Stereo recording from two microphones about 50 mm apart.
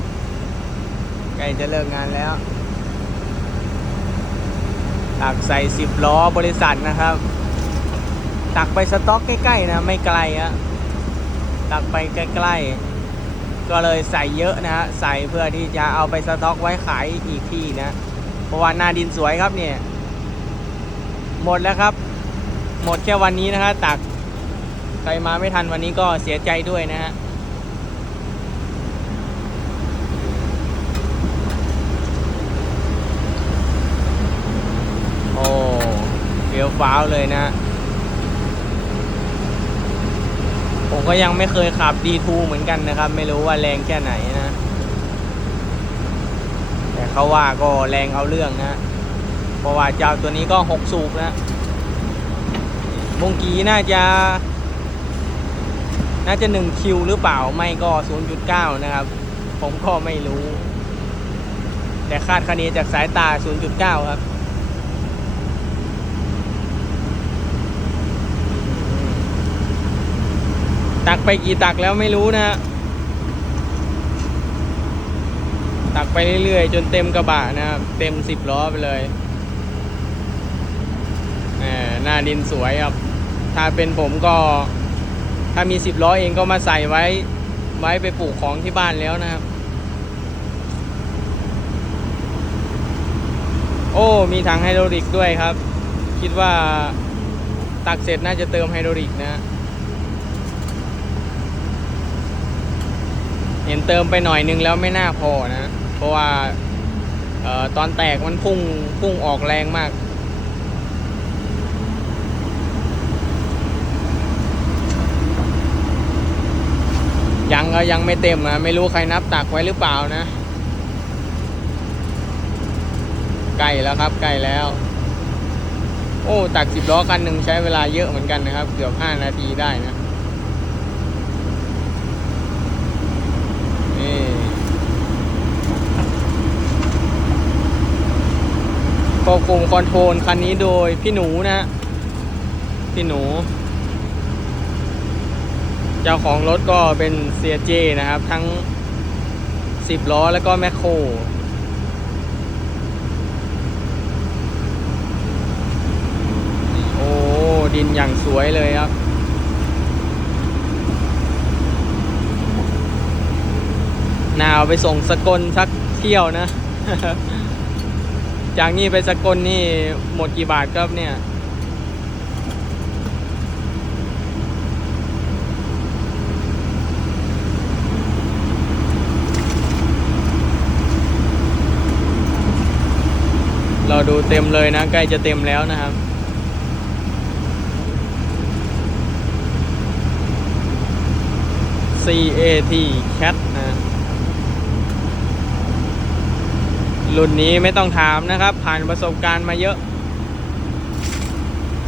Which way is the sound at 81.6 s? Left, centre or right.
Centre.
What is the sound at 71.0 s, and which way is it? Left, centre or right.
Speech, centre.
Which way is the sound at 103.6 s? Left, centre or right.
Centre.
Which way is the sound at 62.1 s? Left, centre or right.
Centre.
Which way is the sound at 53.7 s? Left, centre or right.
Centre.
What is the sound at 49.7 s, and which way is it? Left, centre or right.
Speech, left.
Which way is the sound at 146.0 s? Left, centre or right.
Centre.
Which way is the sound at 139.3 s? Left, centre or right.
Centre.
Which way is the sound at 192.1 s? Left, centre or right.
Centre.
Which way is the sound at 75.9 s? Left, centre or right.
Centre.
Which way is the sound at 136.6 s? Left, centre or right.
Centre.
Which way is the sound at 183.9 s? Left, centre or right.
Centre.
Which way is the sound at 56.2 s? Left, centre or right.
Centre.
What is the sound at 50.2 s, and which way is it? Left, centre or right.
Speech, centre.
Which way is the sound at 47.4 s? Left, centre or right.
Centre.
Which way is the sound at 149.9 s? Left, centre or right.
Centre.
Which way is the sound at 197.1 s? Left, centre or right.
Centre.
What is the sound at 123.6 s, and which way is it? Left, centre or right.
Speech, centre.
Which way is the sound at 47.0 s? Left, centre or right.
Centre.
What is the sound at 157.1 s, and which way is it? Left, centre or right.
Vehicle, centre.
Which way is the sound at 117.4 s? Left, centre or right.
Centre.